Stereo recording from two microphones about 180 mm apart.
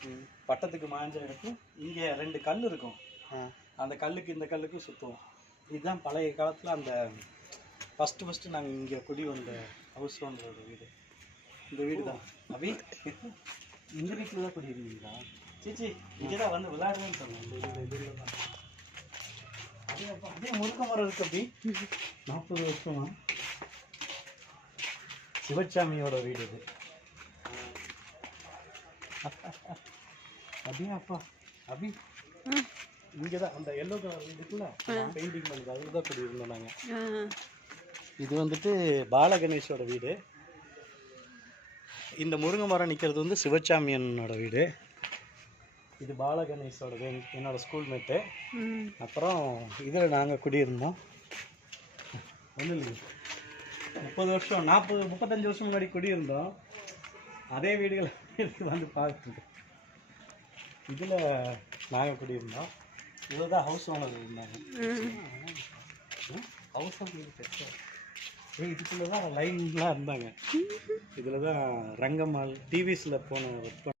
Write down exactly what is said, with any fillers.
பட்டத்துக்கு மாஞ்ச எடுத்து இங்கே ரெண்டு கல் இருக்கும், அந்த கல்லுக்கு இந்த கல்லுக்கும் சுற்றுவோம். இதுதான் பழைய காலத்தில் அந்த ஃபஸ்ட்டு ஃபஸ்ட்டு நாங்கள் இங்கே குடி வந்த ஹவுஸ் ஓனரோட வீடு. இந்த வீடு தான் அபி, இந்த வீட்டில் தான் குடியிருந்தீங்களா? சீச்சி இங்கே தான் வந்து விளையாடுவேன்னு சொன்னேன். இந்த வீடு இதில் தான். அதே அப்போ அதே முருக்க மரம் இருக்கு அப்படி. நாற்பது வருஷமா சிவச்சாமியோட வீடு இது. அப்படியே அப்பா அபி இங்கே தான் அந்த எல்லோ கலர் வீட்டுக்குள்ள பெயிண்டிங் பண்ணுறது, அதில் தான் குடியிருந்தோம் நாங்கள். இது வந்துட்டு பாலகணேஷோட வீடு. இந்த முருங்கை மரம் நிற்கிறது வந்து சிவச்சாமியனோட வீடு. இது பாலகணேஷோட என்னோட ஸ்கூல்மேட்டு. அப்புறம் இதில் நாங்கள் குடியிருந்தோம். ஒன்றும் இல்லைங்க, முப்பது வருஷம் நாற்பது முப்பத்தஞ்சு வருஷம் முன்னாடி குடியிருந்தோம். அதே வீடுகளை வந்து பார்த்துட்டு இதில் நாங்கள் குடியிருந்தோம். இதில் தான் ஹவுஸ் ஓனர் இருந்தாங்க. ஹவுஸ் ஓனர் பெருசாக இதுக்குள்ளே தான் லைன்லாம் இருந்தாங்க. இதில் தான் ரங்கம்மாள் டிவிஸில் போன ஒர்க்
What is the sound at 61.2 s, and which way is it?
Speech, 30° left (ahead or behind).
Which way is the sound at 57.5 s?
60° left (ahead or behind).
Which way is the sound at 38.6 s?
20° right (ahead or behind).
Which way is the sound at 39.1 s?
35° right (ahead or behind).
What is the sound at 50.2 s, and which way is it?
A man's voice, 45° left (ahead or behind).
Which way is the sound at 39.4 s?
55° right (ahead or behind).